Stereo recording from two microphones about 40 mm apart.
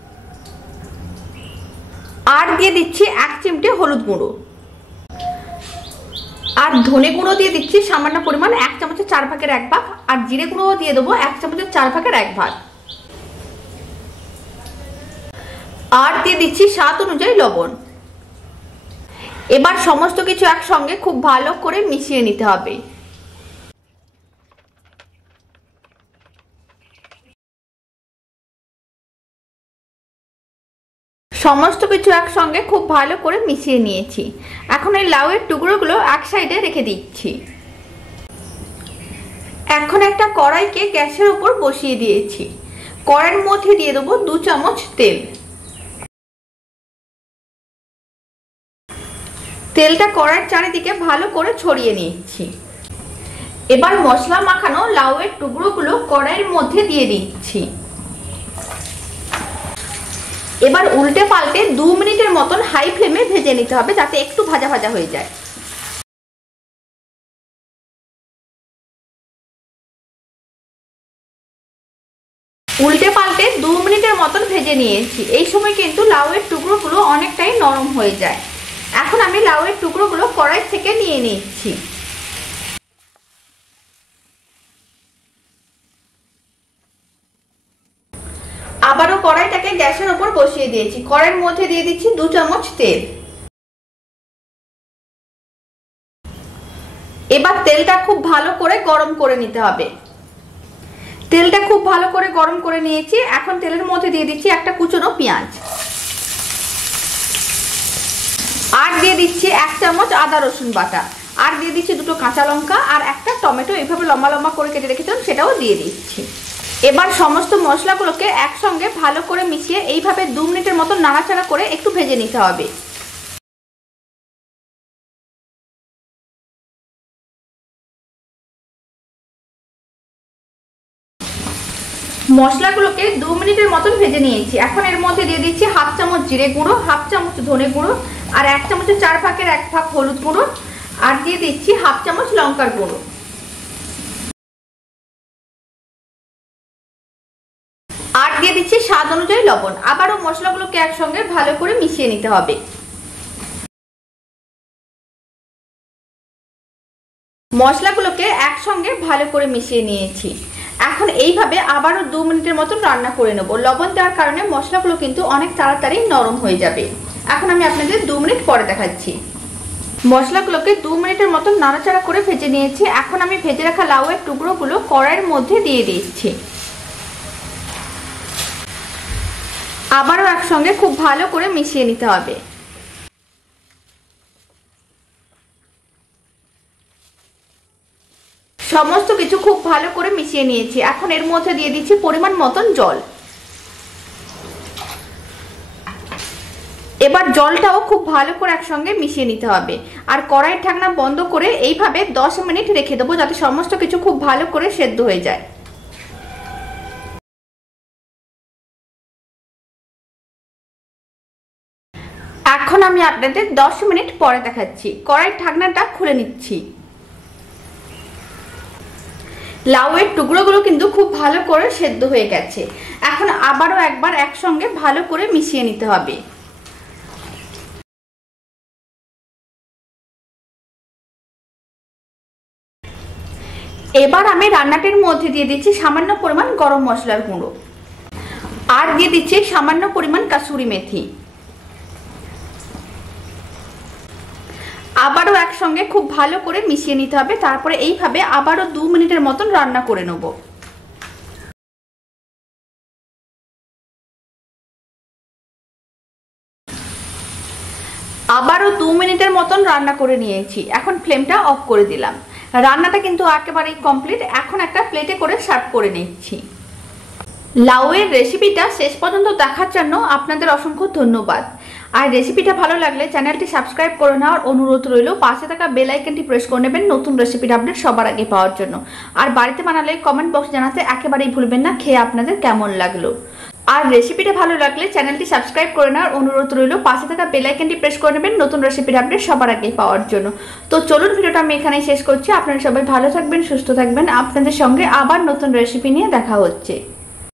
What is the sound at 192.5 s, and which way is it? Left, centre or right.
Frying, centre.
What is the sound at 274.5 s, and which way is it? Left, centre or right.
A woman's voice, centre.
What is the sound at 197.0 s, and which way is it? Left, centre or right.
A woman's voice, left.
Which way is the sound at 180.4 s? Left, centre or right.
Centre.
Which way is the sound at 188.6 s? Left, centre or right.
Centre.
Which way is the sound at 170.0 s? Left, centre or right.
Centre.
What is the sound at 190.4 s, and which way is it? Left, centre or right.
A woman's voice, centre.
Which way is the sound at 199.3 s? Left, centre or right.
Left.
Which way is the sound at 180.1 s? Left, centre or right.
Centre.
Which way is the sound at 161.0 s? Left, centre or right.
Left.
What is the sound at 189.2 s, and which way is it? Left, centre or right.
A woman's voice, centre.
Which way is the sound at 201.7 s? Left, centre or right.
Centre.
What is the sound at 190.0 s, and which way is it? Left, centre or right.
A woman's voice, centre.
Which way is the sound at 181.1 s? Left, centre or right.
Left.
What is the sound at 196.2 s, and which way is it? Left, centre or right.
Stir, centre.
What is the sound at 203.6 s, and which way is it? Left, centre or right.
A woman's voice, left.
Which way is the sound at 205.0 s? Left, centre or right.
Left.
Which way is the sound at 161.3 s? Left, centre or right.
Centre.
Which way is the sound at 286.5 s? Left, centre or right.
Centre.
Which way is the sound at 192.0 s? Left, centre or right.
Centre.